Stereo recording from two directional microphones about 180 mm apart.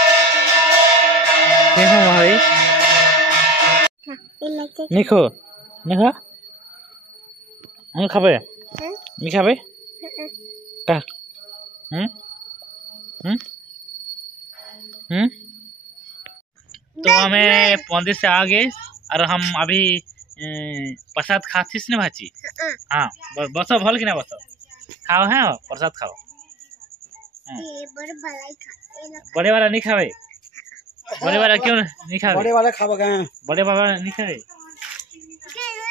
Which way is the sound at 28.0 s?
Centre (ahead or behind).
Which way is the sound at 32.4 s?
55° left (ahead or behind).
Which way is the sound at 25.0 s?
15° right (ahead or behind).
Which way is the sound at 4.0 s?
25° right (ahead or behind).